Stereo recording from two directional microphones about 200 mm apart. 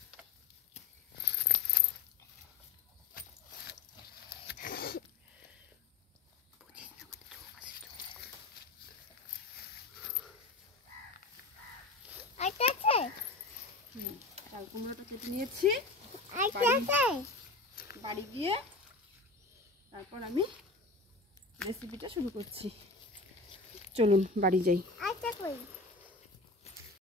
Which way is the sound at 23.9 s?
30° right (ahead or behind).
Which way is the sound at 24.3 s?
45° right (ahead or behind).